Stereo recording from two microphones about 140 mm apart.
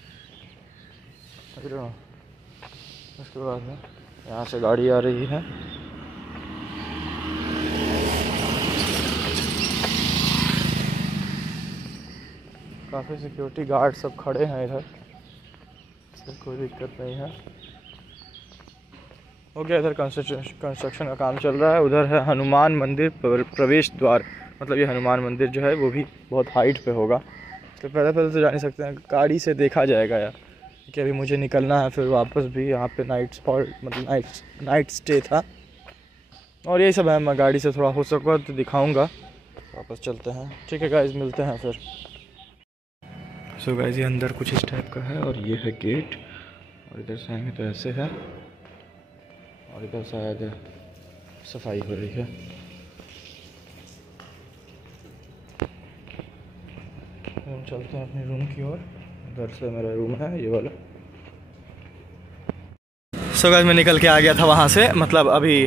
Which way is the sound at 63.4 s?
10° left (ahead or behind).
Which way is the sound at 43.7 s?
5° left (ahead or behind).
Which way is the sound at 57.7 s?
5° right (ahead or behind).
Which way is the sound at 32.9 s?
10° right (ahead or behind).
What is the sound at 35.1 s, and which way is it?
Speech, 10° right (ahead or behind).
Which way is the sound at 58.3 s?
10° left (ahead or behind).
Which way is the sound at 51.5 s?
5° left (ahead or behind).